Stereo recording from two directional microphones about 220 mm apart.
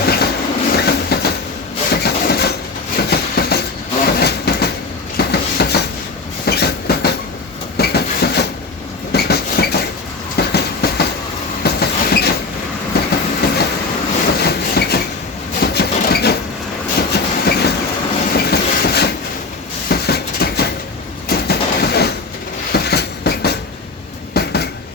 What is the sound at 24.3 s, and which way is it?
Dishes, 45° left (ahead or behind).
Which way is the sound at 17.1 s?
45° left (ahead or behind).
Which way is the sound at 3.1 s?
45° left (ahead or behind).